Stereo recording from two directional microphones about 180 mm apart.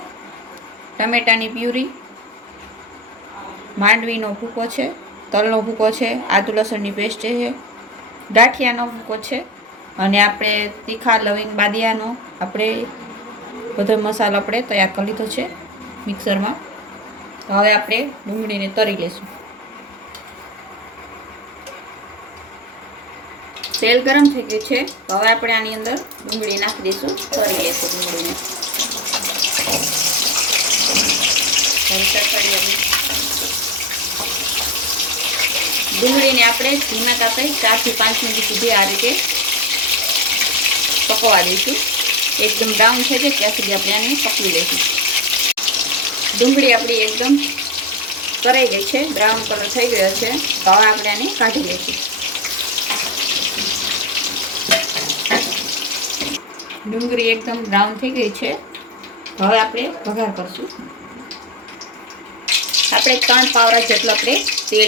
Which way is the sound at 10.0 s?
40° right (ahead or behind).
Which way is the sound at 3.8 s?
40° right (ahead or behind).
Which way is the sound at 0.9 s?
45° right (ahead or behind).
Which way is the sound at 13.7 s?
40° right (ahead or behind).